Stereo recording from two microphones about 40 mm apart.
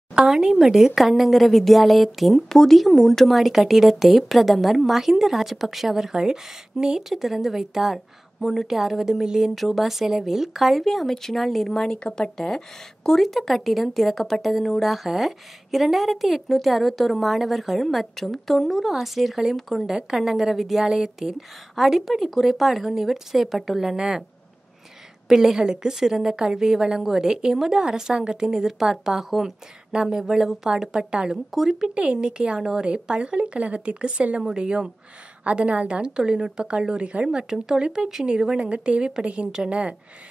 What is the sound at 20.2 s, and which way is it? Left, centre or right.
A woman's voice, centre.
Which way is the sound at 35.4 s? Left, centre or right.
Right.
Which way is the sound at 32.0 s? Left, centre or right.
Right.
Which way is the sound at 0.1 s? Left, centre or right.
Centre.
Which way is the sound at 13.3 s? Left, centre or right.
Centre.